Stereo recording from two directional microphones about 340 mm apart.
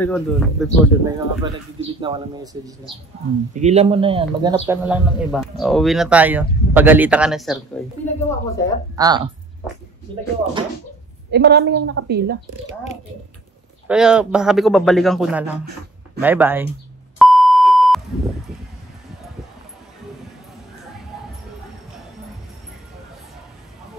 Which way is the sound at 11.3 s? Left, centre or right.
Right.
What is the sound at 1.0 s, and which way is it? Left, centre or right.
Speech, centre.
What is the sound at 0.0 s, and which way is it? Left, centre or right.
Speech, centre.